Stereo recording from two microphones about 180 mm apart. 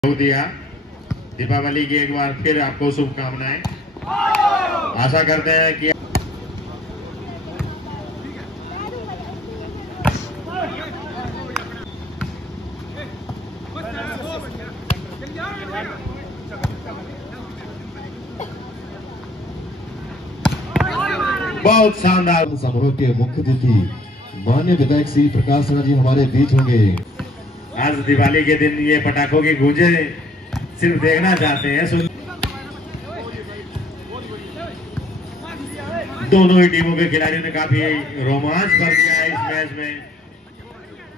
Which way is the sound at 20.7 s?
Centre (ahead or behind).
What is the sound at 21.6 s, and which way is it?
A man's voice, 55° left (ahead or behind).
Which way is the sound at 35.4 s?
Centre (ahead or behind).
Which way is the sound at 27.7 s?
50° left (ahead or behind).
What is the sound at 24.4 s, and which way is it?
Speech, 55° left (ahead or behind).